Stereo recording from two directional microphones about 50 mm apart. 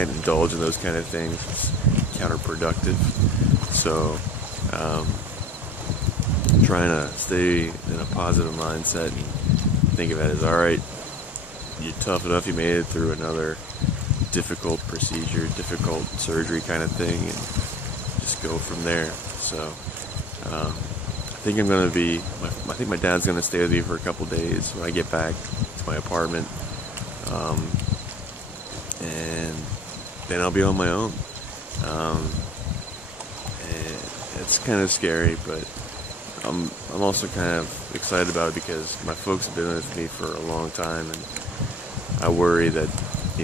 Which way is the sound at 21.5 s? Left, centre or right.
Left.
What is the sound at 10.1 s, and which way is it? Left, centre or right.
Speech, left.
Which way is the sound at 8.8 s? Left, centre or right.
Left.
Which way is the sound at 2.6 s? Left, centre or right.
Left.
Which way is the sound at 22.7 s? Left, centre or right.
Left.